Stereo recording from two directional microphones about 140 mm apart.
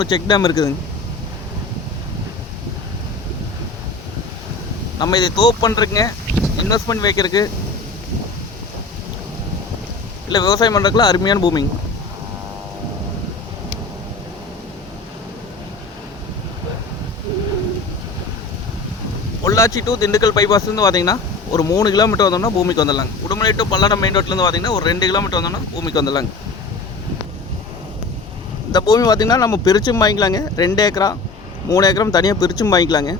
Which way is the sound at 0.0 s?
30° left (ahead or behind).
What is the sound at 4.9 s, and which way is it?
Speech, 30° left (ahead or behind).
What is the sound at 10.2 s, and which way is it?
Speech, 30° left (ahead or behind).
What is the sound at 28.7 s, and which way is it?
Speech, 30° left (ahead or behind).